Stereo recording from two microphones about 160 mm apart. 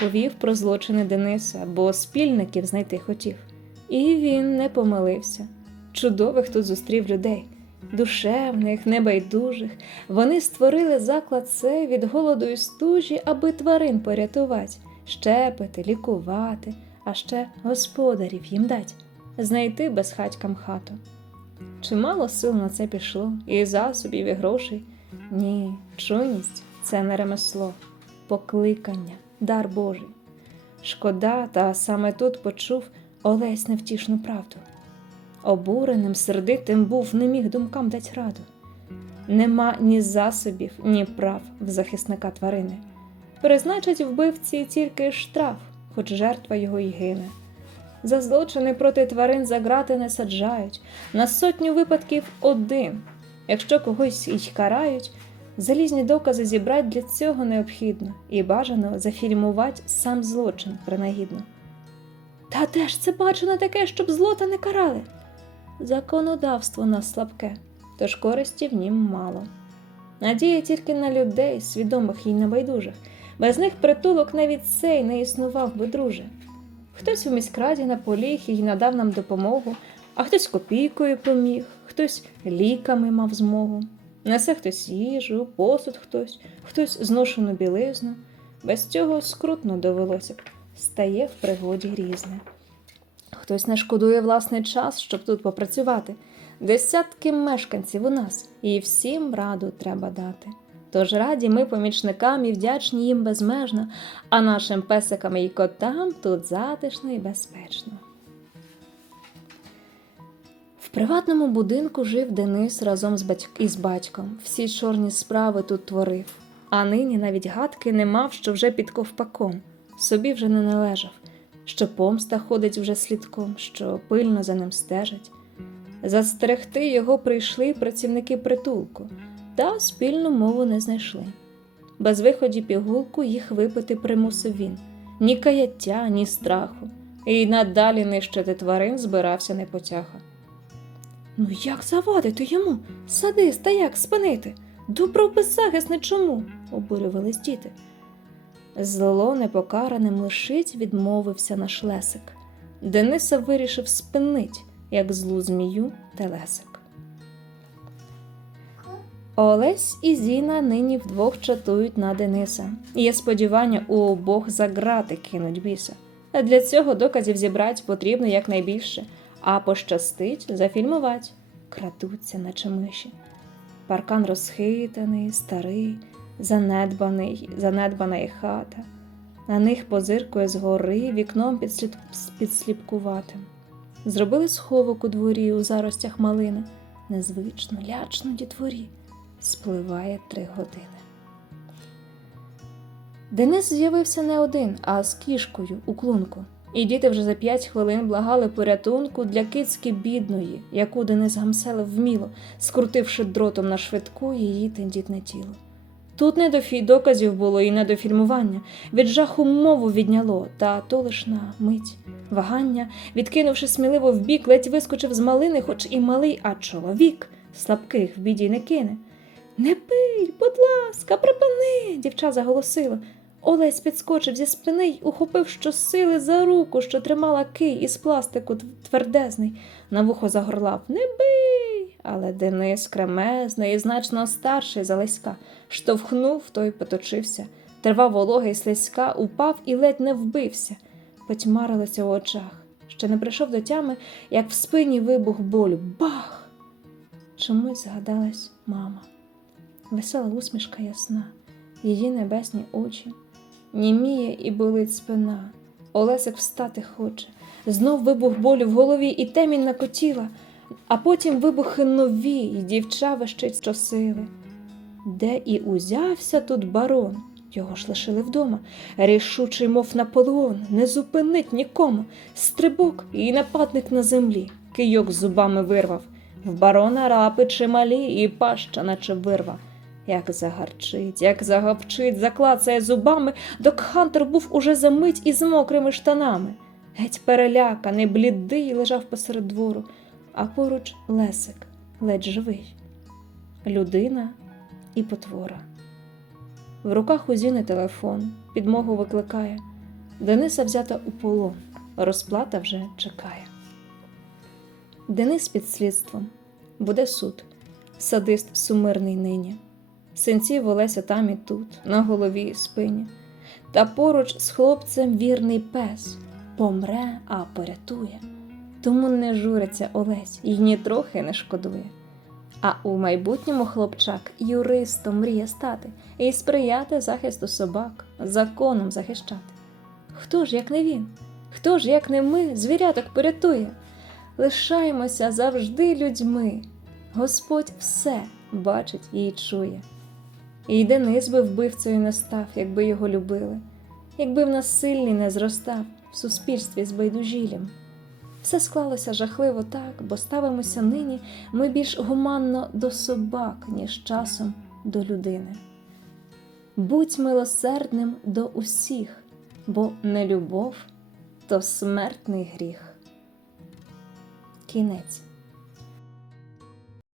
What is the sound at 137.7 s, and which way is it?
Speech, 35° right (ahead or behind).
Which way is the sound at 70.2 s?
35° right (ahead or behind).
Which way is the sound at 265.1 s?
35° right (ahead or behind).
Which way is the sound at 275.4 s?
40° right (ahead or behind).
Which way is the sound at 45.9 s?
40° right (ahead or behind).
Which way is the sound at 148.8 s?
40° right (ahead or behind).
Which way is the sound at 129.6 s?
35° right (ahead or behind).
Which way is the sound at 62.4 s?
40° right (ahead or behind).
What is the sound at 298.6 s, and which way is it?
Speech, 40° right (ahead or behind).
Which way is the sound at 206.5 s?
35° right (ahead or behind).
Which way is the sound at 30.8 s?
40° right (ahead or behind).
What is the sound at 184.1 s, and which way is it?
Speech, 35° right (ahead or behind).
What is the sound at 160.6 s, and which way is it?
Speech, 30° right (ahead or behind).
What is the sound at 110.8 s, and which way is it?
A woman's voice, 35° right (ahead or behind).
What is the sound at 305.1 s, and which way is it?
Speech, 40° right (ahead or behind).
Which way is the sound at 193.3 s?
30° right (ahead or behind).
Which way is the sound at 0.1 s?
40° right (ahead or behind).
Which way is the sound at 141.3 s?
40° right (ahead or behind).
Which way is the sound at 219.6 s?
40° right (ahead or behind).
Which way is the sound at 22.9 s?
35° right (ahead or behind).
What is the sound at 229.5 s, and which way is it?
A woman's voice, 35° right (ahead or behind).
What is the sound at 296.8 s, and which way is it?
Speech, 45° right (ahead or behind).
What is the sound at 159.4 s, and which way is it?
Speech, 35° right (ahead or behind).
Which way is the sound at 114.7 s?
30° right (ahead or behind).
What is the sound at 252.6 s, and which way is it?
A woman's voice, 30° right (ahead or behind).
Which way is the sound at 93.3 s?
30° right (ahead or behind).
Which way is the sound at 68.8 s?
35° right (ahead or behind).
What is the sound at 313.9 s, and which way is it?
A woman's voice, 40° right (ahead or behind).